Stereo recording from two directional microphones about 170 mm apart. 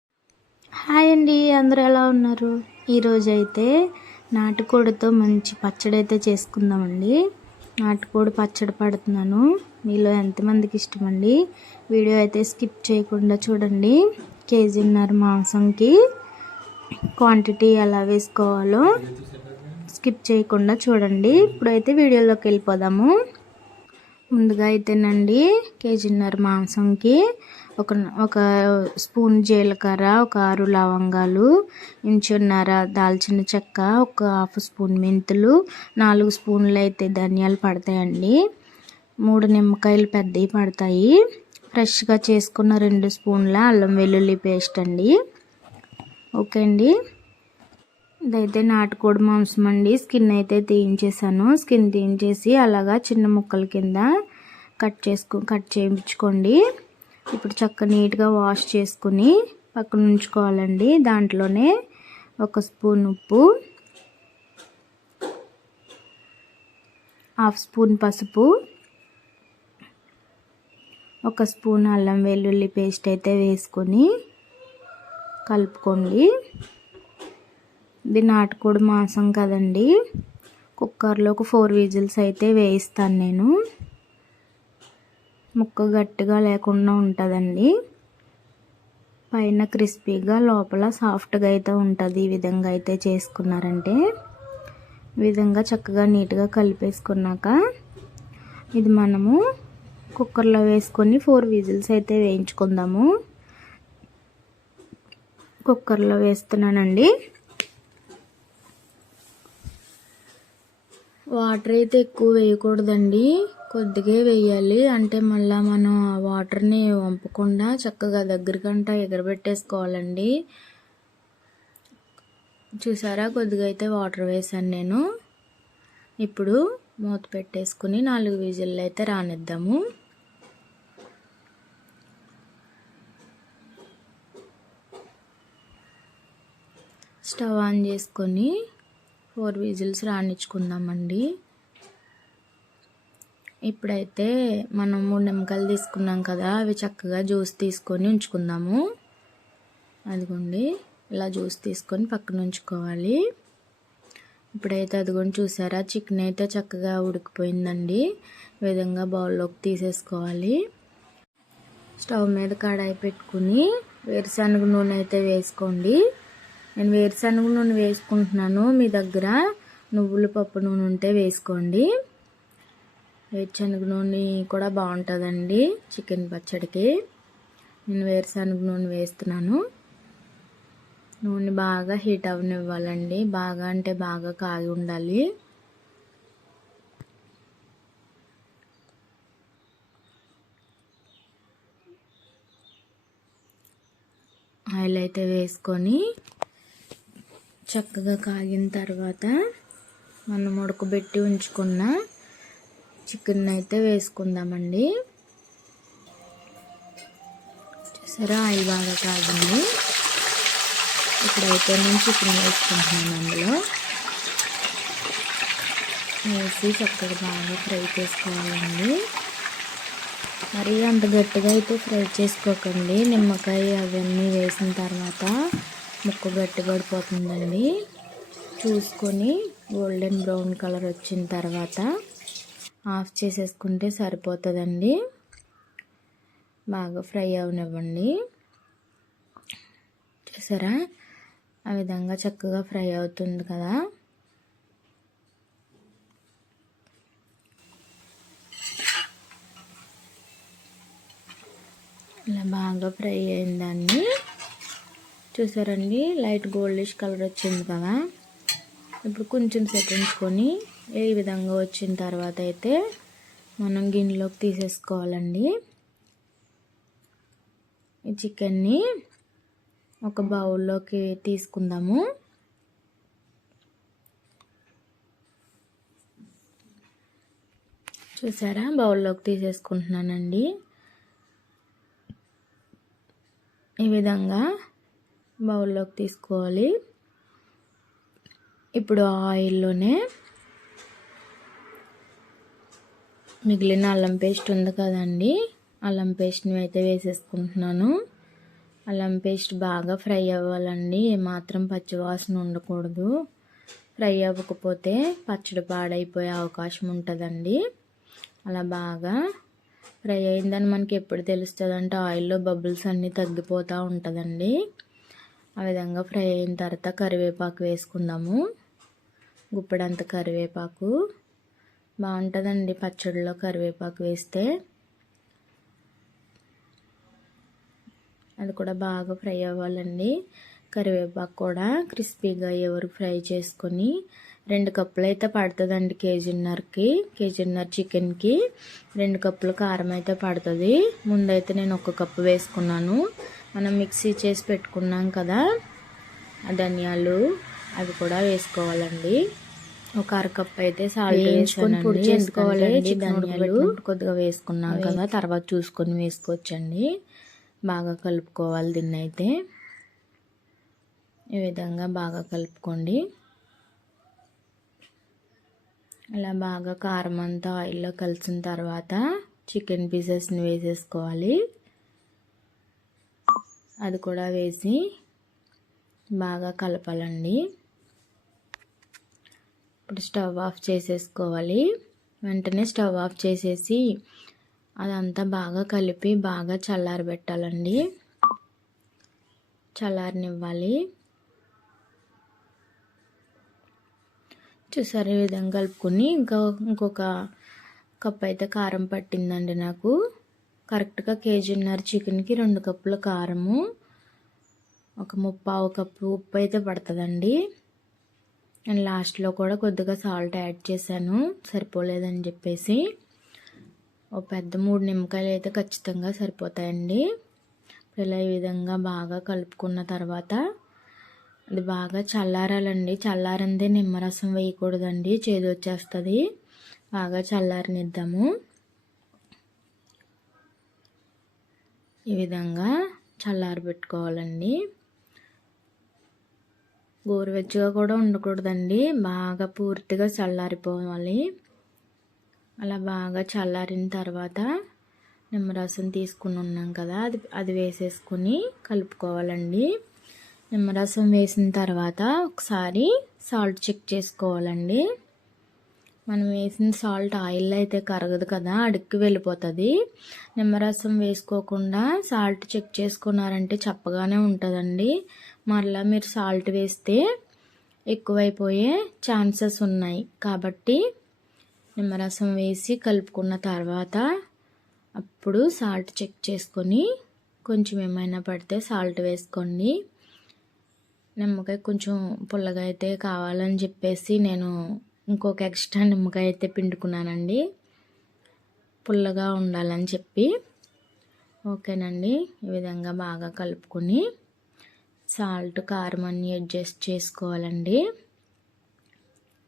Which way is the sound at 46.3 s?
20° left (ahead or behind).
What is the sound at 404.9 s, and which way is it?
Speech, 5° left (ahead or behind).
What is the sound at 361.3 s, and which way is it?
Speech, 10° left (ahead or behind).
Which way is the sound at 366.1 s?
10° left (ahead or behind).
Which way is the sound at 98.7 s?
10° left (ahead or behind).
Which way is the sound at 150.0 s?
5° left (ahead or behind).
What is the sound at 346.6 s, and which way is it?
Speech, 5° left (ahead or behind).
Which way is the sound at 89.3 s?
15° left (ahead or behind).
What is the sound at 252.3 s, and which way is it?
Speech, 10° left (ahead or behind).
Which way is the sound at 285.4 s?
10° left (ahead or behind).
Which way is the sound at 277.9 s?
10° left (ahead or behind).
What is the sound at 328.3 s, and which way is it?
Speech, 15° left (ahead or behind).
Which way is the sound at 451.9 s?
10° left (ahead or behind).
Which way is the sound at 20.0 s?
15° left (ahead or behind).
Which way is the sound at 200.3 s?
15° left (ahead or behind).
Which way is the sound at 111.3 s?
25° left (ahead or behind).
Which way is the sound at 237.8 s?
10° left (ahead or behind).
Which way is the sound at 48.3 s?
15° left (ahead or behind).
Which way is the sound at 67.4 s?
10° left (ahead or behind).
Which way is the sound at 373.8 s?
10° left (ahead or behind).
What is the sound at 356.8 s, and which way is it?
Speech, 10° left (ahead or behind).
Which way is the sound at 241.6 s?
10° left (ahead or behind).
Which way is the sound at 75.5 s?
15° left (ahead or behind).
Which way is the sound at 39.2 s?
15° left (ahead or behind).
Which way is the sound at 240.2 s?
10° left (ahead or behind).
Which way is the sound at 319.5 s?
15° left (ahead or behind).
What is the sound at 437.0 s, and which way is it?
Speech, 10° left (ahead or behind).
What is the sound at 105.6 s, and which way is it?
Speech, 20° left (ahead or behind).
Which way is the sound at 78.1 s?
15° left (ahead or behind).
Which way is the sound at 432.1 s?
5° left (ahead or behind).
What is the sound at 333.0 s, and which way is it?
Speech, 10° left (ahead or behind).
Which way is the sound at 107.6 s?
35° left (ahead or behind).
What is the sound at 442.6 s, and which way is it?
Speech, 10° left (ahead or behind).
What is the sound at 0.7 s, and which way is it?
A woman's voice, 25° left (ahead or behind).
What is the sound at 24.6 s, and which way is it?
A woman's voice, 15° left (ahead or behind).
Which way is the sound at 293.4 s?
10° left (ahead or behind).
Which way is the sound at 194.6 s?
10° left (ahead or behind).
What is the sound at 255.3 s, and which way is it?
Speech, 10° left (ahead or behind).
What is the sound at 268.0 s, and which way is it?
Speech, 10° left (ahead or behind).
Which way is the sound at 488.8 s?
5° left (ahead or behind).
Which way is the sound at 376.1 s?
10° left (ahead or behind).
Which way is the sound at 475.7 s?
5° left (ahead or behind).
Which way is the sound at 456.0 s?
5° left (ahead or behind).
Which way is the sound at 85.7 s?
15° left (ahead or behind).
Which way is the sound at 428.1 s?
Centre (ahead or behind).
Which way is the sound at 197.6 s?
35° left (ahead or behind).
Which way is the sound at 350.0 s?
10° left (ahead or behind).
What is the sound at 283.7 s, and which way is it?
Speech, 10° left (ahead or behind).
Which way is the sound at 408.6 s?
10° left (ahead or behind).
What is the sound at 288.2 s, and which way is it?
Speech, 15° left (ahead or behind).